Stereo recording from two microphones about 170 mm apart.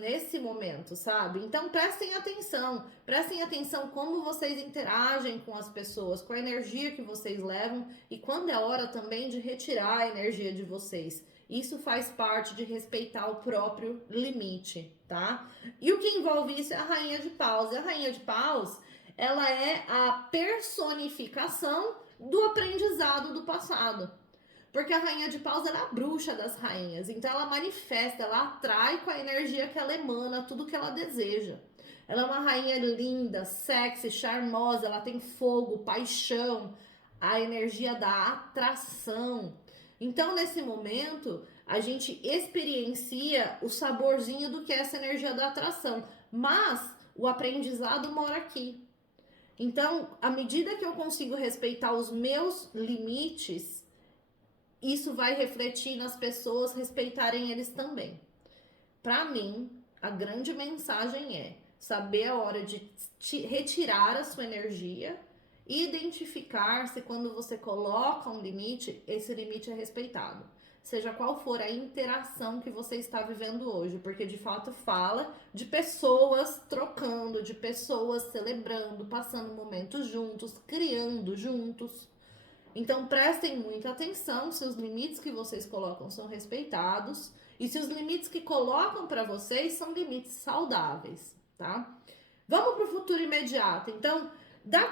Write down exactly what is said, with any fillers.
nesse momento, sabe? Então prestem atenção, prestem atenção como vocês interagem com as pessoas, com a energia que vocês levam e quando é hora também de retirar a energia de vocês. Isso faz parte de respeitar o próprio limite, tá? E o que envolve isso é a Rainha de Paus. E a Rainha de Paus, ela é a personificação do aprendizado do passado. Porque a Rainha de Paus ela é a bruxa das rainhas. Então ela manifesta, ela atrai com a energia que ela emana, tudo que ela deseja. Ela é uma rainha linda, sexy, charmosa, ela tem fogo, paixão, a energia da atração. Então, nesse momento, a gente experiencia o saborzinho do que é essa energia da atração. Mas o aprendizado mora aqui. Então, à medida que eu consigo respeitar os meus limites, isso vai refletir nas pessoas respeitarem eles também. Para mim, a grande mensagem é saber a hora de retirar a sua energia, identificar se quando você coloca um limite, esse limite é respeitado. Seja qual for a interação que você está vivendo hoje, porque de fato fala de pessoas trocando, de pessoas celebrando, passando momentos juntos, criando juntos. Então prestem muita atenção se os limites que vocês colocam são respeitados e se os limites que colocam para vocês são limites saudáveis, tá? Vamos para o futuro imediato. Então, daqui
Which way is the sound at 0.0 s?
15° left (ahead or behind).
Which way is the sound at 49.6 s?
15° left (ahead or behind).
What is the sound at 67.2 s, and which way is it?
A woman's voice, 20° left (ahead or behind).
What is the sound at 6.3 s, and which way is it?
A woman's voice, 15° left (ahead or behind).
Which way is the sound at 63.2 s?
20° left (ahead or behind).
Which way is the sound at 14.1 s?
15° left (ahead or behind).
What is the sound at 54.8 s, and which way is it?
A woman's voice, 15° left (ahead or behind).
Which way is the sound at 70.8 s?
20° left (ahead or behind).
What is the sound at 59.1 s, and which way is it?
A woman's voice, 15° left (ahead or behind).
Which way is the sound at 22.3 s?
20° left (ahead or behind).